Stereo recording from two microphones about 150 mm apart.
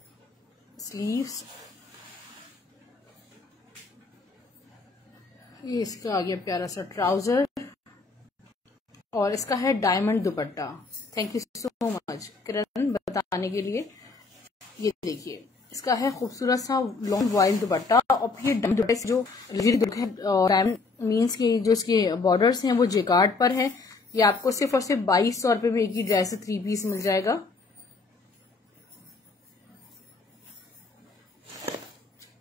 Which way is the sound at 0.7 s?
20° left (ahead or behind).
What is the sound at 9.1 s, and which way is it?
A woman's voice, 20° left (ahead or behind).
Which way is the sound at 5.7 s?
20° left (ahead or behind).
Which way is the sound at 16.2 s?
25° left (ahead or behind).